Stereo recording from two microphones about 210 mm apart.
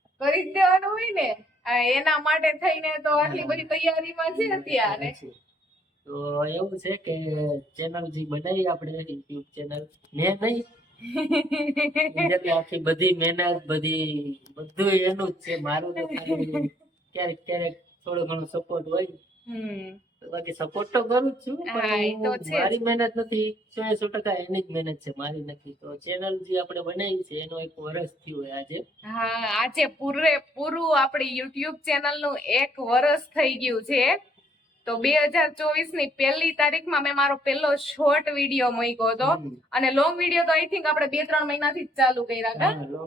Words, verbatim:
કરી જ દેવાનું હોય ને, એના માટે થઈને તો આટલી બધી તૈયારીમાં છે અત્યારે. તો એવું છે કે ચેનલ જે બનાવી આપણે યુટ્યુબ ચેનલ મેં નહીં આખી બધી મહેનત બધી બધું એનું જ છે. મારું તો ક્યારેક ક્યારેક થોડો ઘણો સપોર્ટ હોય, બાકી સપોર્ટ તો કરું જ છું, પણ મારી મહેનત નથી. સો સો ટકા એની જ મહેનત છે, મારી નથી. તો ચેનલ જે આપણે બનાવી છે એનો એક વર્ષ થયું આજે. હા, આજે પૂરે પૂરું આપણી યુટ્યુબ ચેનલ નું એક વર્ષ થઈ ગયું છે. તો બે હજાર ચોવીસ ની પહેલી તારીખમાં મેં મારો પહેલો શોર્ટ વિડીયો મૂક્યો હતો, અને લોંગ વિડીયો તો આઈ થિંક આપણે બે ત્રણ મહિનાથી જ ચાલુ કર્યા હતા.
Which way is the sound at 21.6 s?
Centre (ahead or behind).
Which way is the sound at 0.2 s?
Centre (ahead or behind).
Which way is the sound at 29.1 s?
Centre (ahead or behind).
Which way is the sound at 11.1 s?
Centre (ahead or behind).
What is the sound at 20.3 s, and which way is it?
Speech, 15° right (ahead or behind).